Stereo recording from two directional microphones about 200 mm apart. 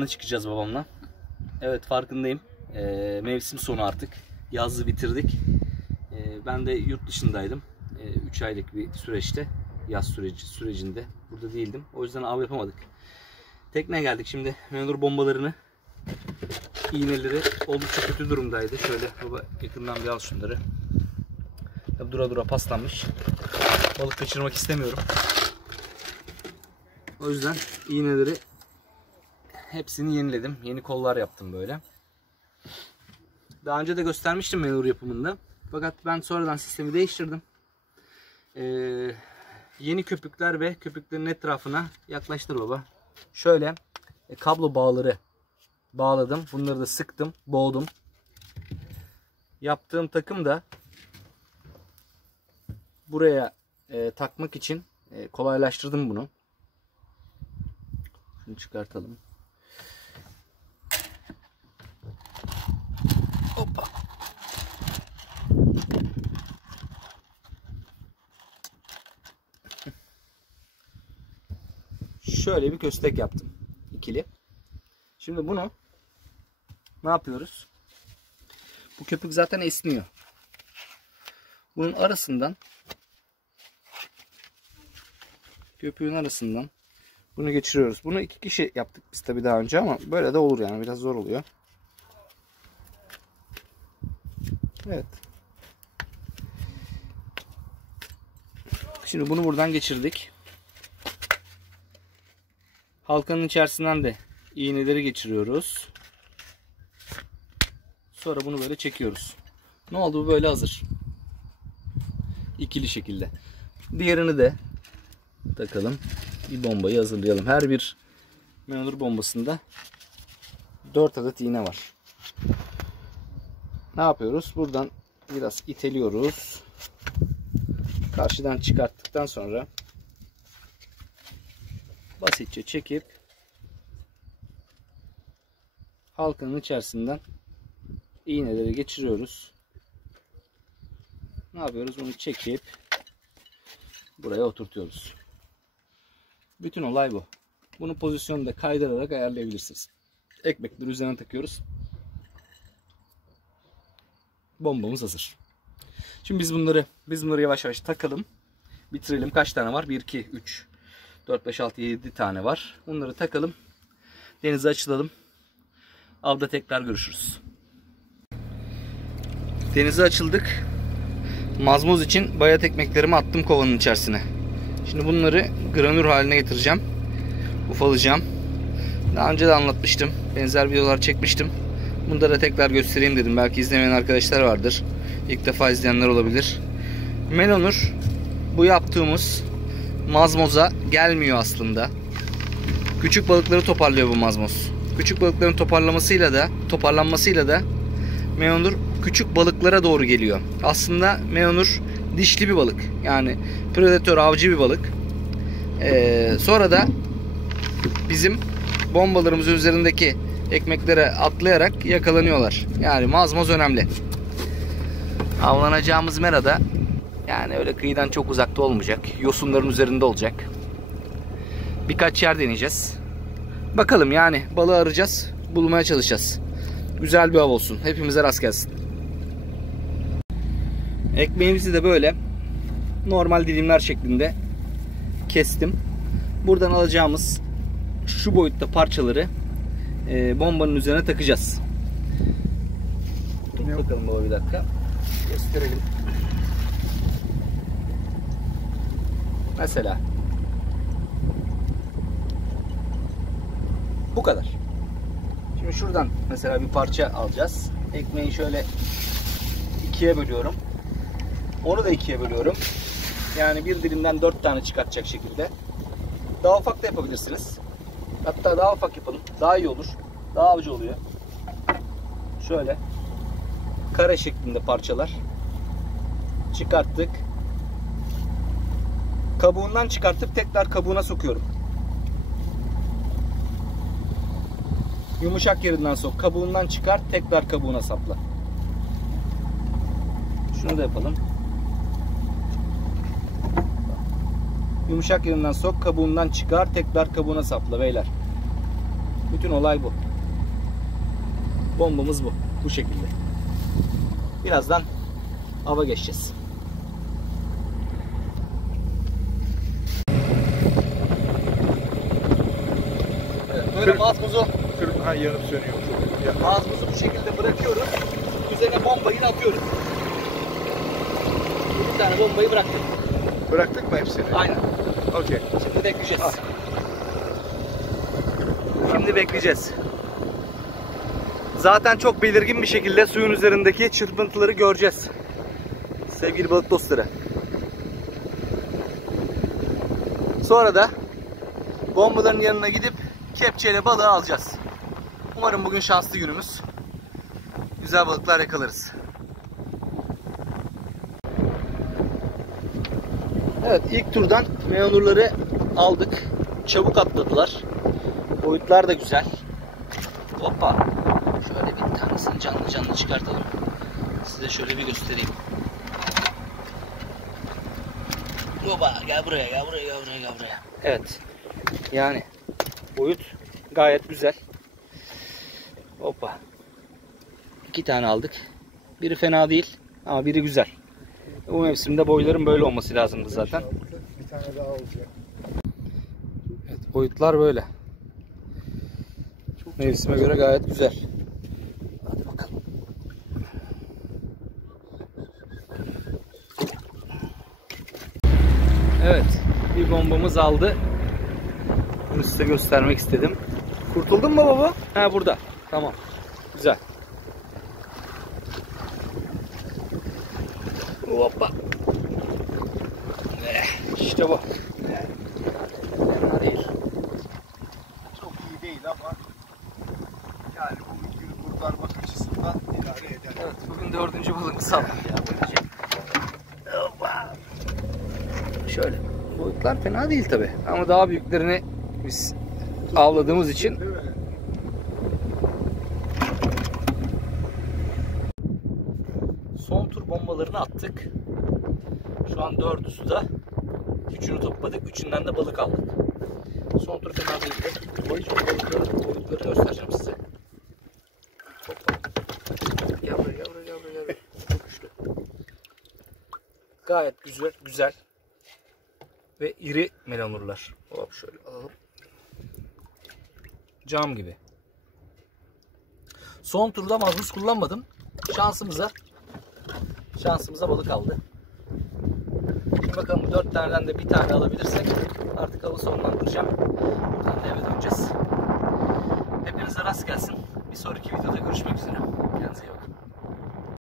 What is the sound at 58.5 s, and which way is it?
Speech, 5° left (ahead or behind).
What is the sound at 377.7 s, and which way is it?
Speech, 25° right (ahead or behind).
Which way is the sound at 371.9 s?
15° right (ahead or behind).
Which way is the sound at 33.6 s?
Centre (ahead or behind).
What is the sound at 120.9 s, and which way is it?
Speech, 15° left (ahead or behind).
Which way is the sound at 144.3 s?
25° left (ahead or behind).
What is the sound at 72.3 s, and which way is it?
Speech, 20° left (ahead or behind).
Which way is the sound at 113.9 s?
Centre (ahead or behind).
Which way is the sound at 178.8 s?
10° left (ahead or behind).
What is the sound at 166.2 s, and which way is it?
A man's voice, 5° right (ahead or behind).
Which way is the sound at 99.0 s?
15° left (ahead or behind).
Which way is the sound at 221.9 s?
5° left (ahead or behind).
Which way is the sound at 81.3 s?
45° left (ahead or behind).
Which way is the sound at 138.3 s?
30° left (ahead or behind).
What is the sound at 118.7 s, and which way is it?
Speech, 25° left (ahead or behind).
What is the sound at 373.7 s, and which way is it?
Speech, 10° right (ahead or behind).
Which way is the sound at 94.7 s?
15° left (ahead or behind).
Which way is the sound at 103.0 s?
30° left (ahead or behind).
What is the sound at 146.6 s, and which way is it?
Speech, 35° left (ahead or behind).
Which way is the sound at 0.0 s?
5° right (ahead or behind).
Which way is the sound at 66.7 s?
20° right (ahead or behind).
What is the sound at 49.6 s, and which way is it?
Speech, 5° left (ahead or behind).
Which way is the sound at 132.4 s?
35° left (ahead or behind).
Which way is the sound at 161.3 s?
Centre (ahead or behind).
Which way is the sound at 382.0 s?
Centre (ahead or behind).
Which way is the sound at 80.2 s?
10° right (ahead or behind).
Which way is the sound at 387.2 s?
5° right (ahead or behind).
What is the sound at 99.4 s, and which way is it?
Speech, 30° left (ahead or behind).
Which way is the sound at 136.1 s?
25° left (ahead or behind).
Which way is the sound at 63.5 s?
25° right (ahead or behind).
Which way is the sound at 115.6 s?
15° right (ahead or behind).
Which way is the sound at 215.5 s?
10° left (ahead or behind).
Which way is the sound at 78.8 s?
40° left (ahead or behind).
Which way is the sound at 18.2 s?
5° left (ahead or behind).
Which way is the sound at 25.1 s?
20° right (ahead or behind).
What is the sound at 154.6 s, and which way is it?
Speech, 30° left (ahead or behind).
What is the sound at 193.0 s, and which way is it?
Speech, 10° left (ahead or behind).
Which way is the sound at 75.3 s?
15° left (ahead or behind).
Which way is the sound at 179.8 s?
15° left (ahead or behind).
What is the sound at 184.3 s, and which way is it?
Speech, 10° left (ahead or behind).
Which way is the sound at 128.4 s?
25° left (ahead or behind).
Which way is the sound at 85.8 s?
40° left (ahead or behind).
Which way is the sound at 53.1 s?
20° left (ahead or behind).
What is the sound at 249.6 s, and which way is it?
Speech, 20° left (ahead or behind).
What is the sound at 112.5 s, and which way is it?
Speech, 30° left (ahead or behind).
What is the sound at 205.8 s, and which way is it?
Speech, 15° left (ahead or behind).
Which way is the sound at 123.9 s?
20° left (ahead or behind).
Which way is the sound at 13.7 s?
Centre (ahead or behind).